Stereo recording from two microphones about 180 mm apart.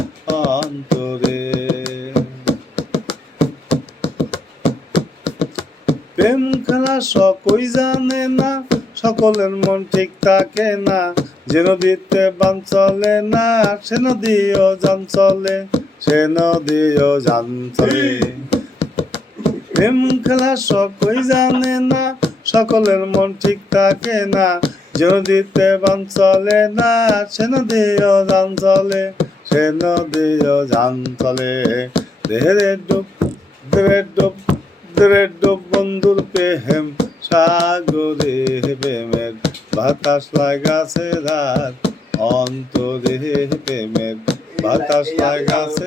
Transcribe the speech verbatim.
অন্তরে। প্রেম খেলা সকই জানে না, সকলের মন ঠিক থাকে না, যে নদীতে বান চলে না সে নদীও যান চলে, সে নদীও যান চলে। প্রেম খেলা সকই জানে না, সকলের মন ঠিক থাকে না, যে নদীতে বান চলে না সে নদীও যান চলে, সে নদীও যান চলে। দেহেরে ডুব দেবে ডুব দেবে ডুব বন্ধুর প্রেম সাগরে, প্রেমের বাতাস লাগাছে রাত অন্তরে, প্রেমের বাতাস লাগাছে।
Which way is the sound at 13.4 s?
15° right (ahead or behind).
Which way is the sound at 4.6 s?
30° left (ahead or behind).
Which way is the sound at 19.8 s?
20° right (ahead or behind).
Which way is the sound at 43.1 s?
20° right (ahead or behind).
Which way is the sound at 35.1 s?
15° right (ahead or behind).